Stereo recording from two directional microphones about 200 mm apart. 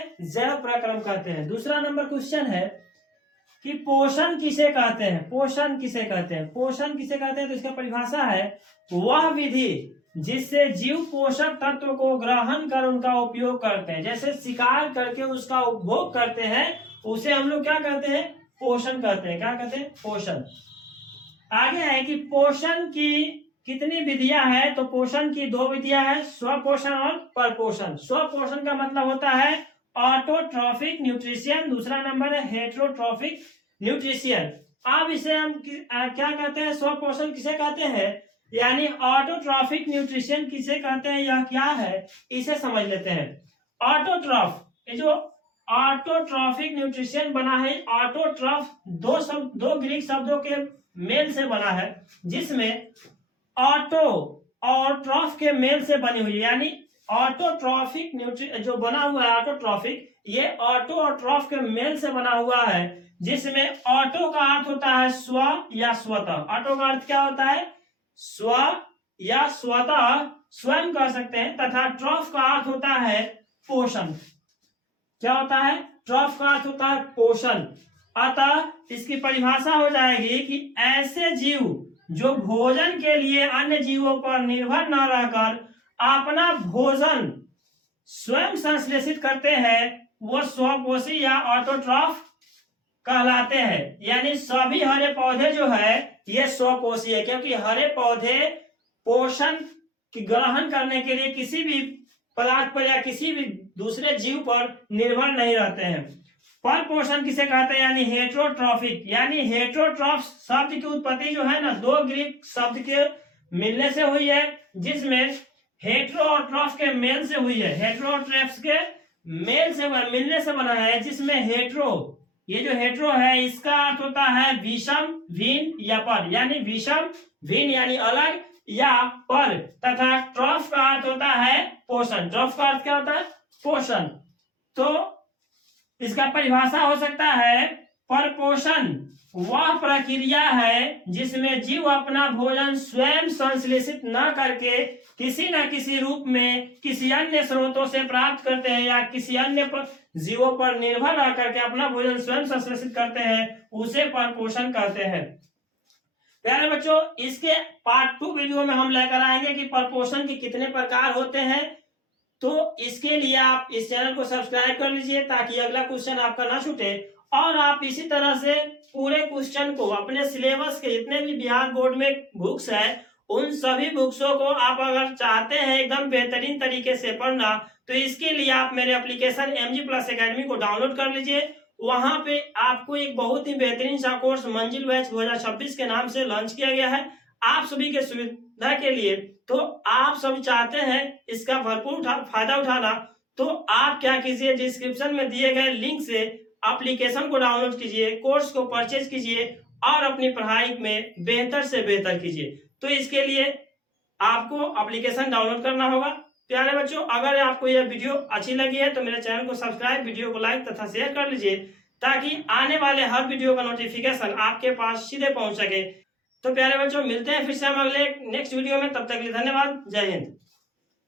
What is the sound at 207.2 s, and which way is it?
A man's voice, centre (ahead or behind).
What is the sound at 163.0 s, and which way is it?
Speech, 20° left (ahead or behind).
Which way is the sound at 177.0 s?
Centre (ahead or behind).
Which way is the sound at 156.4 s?
20° left (ahead or behind).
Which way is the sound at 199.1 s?
Centre (ahead or behind).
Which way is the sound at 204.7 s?
Centre (ahead or behind).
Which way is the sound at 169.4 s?
5° right (ahead or behind).